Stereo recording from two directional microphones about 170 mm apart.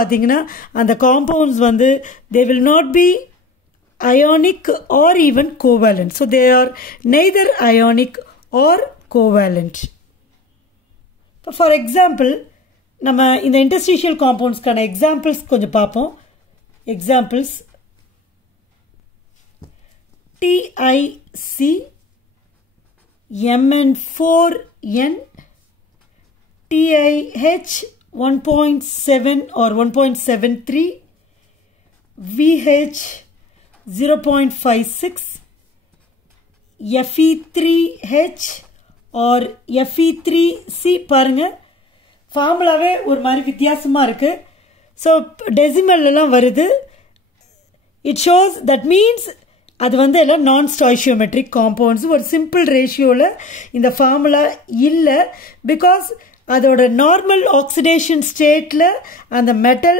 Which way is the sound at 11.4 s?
35° left (ahead or behind).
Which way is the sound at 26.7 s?
45° left (ahead or behind).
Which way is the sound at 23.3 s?
40° left (ahead or behind).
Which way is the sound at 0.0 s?
55° left (ahead or behind).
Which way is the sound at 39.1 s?
35° left (ahead or behind).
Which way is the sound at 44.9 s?
45° left (ahead or behind).